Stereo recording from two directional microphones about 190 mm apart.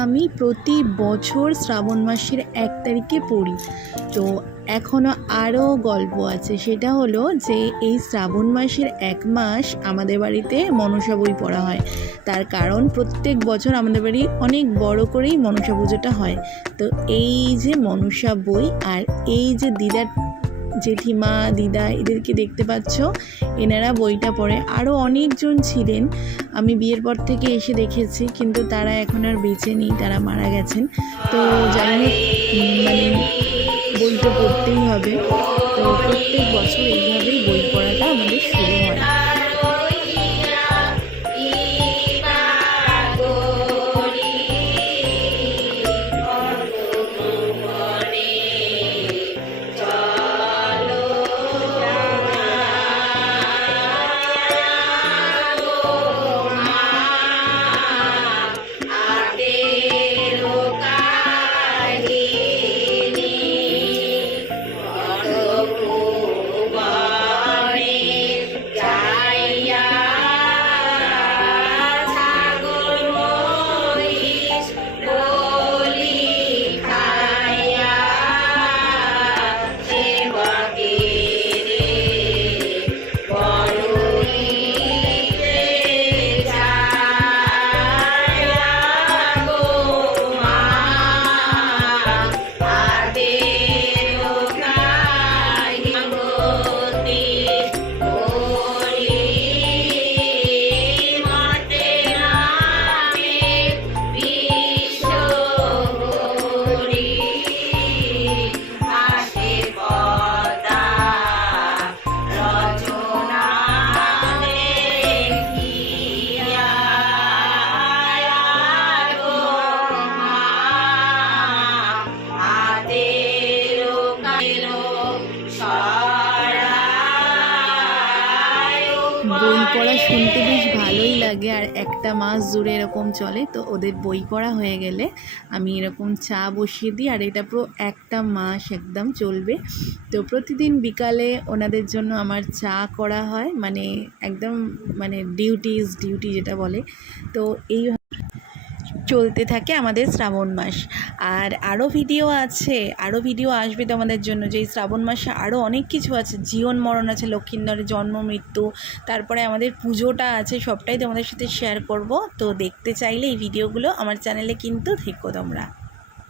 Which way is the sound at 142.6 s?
30° right (ahead or behind).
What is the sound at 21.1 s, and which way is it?
Speech, 25° right (ahead or behind).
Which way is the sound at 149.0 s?
35° right (ahead or behind).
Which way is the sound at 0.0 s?
20° right (ahead or behind).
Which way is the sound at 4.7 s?
20° right (ahead or behind).